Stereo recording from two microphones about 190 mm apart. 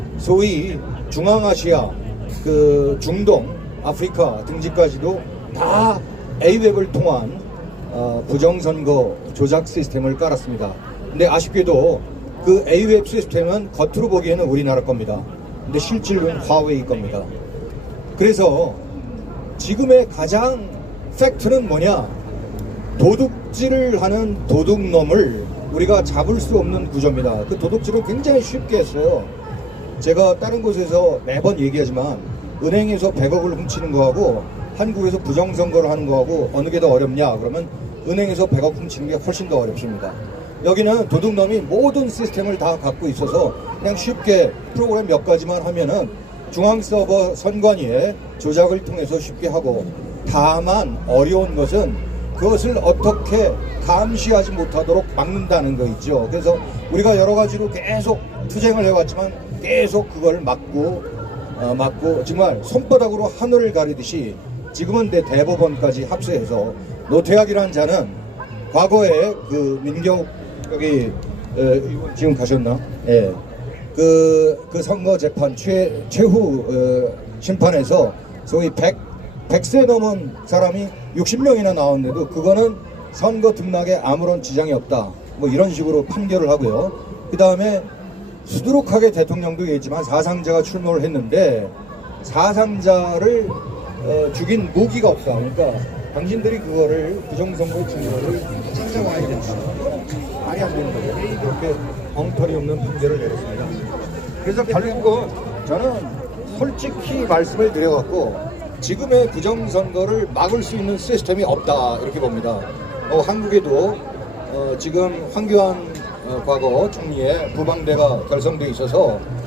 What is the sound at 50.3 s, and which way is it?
A man's voice, 40° right (ahead or behind).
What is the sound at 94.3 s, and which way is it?
Speech, 55° right (ahead or behind).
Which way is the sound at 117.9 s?
25° left (ahead or behind).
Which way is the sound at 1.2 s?
35° right (ahead or behind).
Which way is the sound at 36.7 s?
35° right (ahead or behind).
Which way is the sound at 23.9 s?
35° right (ahead or behind).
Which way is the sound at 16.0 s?
40° right (ahead or behind).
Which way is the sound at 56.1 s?
35° right (ahead or behind).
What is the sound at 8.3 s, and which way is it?
Speech, 35° right (ahead or behind).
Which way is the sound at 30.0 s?
35° right (ahead or behind).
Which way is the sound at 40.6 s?
40° right (ahead or behind).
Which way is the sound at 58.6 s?
40° right (ahead or behind).